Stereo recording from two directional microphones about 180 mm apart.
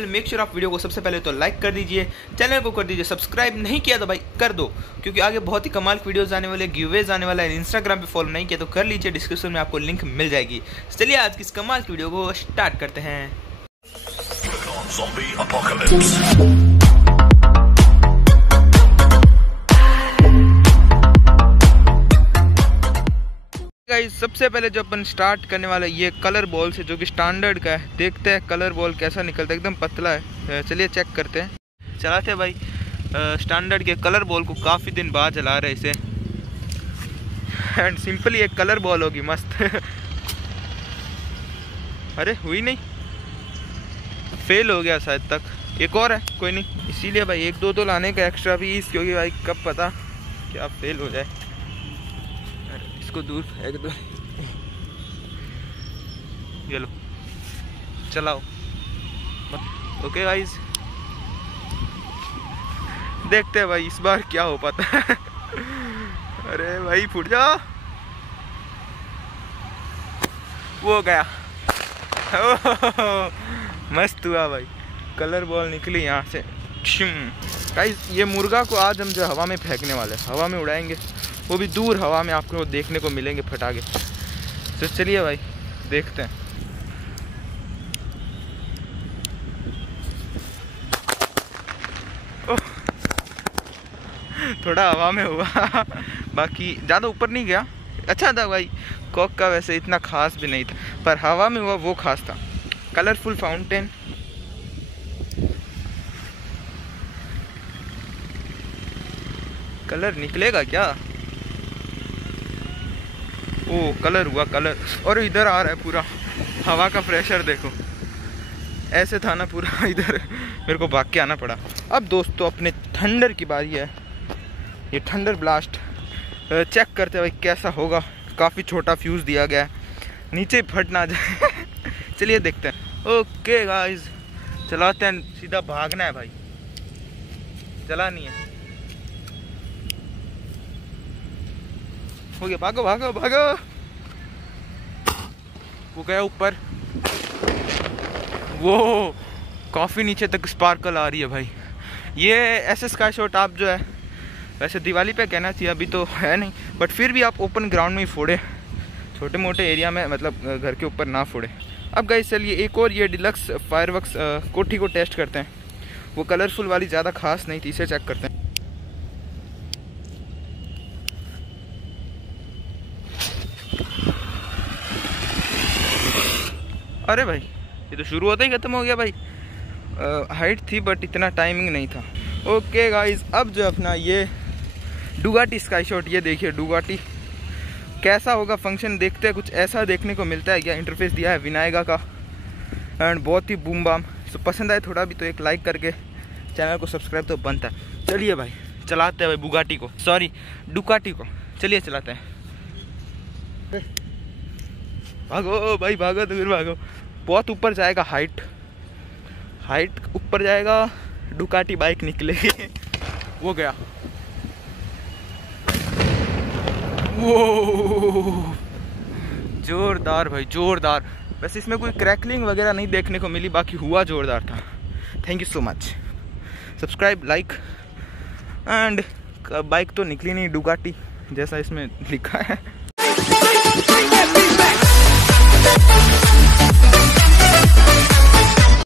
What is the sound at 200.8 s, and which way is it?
Speech, 10° left (ahead or behind).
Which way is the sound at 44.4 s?
5° left (ahead or behind).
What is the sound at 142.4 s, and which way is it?
Speech, 5° left (ahead or behind).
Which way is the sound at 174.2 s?
10° left (ahead or behind).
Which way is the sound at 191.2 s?
10° left (ahead or behind).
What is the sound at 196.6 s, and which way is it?
Speech, 30° left (ahead or behind).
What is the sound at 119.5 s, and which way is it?
Speech, 5° left (ahead or behind).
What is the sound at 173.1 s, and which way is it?
Walk, 20° left (ahead or behind).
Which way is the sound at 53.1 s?
20° left (ahead or behind).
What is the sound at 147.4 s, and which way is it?
Fireworks, 15° right (ahead or behind).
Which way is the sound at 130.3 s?
10° left (ahead or behind).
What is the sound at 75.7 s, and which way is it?
Speech, 10° left (ahead or behind).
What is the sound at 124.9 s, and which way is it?
Speech, 20° left (ahead or behind).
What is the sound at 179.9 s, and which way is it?
Speech, centre (ahead or behind).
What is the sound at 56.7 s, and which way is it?
Speech, 5° left (ahead or behind).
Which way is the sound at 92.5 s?
10° left (ahead or behind).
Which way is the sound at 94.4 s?
10° right (ahead or behind).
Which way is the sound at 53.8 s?
35° left (ahead or behind).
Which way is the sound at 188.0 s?
5° left (ahead or behind).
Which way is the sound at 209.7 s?
Centre (ahead or behind).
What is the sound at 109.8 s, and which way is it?
Speech, centre (ahead or behind).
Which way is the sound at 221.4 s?
15° left (ahead or behind).